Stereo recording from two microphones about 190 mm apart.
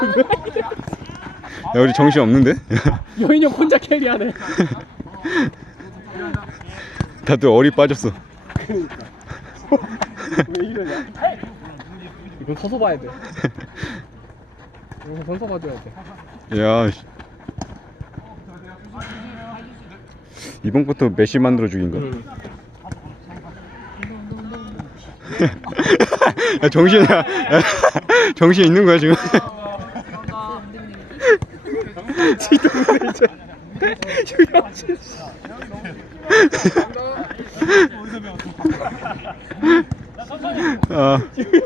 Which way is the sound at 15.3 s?
60° left (ahead or behind).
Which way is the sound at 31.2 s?
Centre (ahead or behind).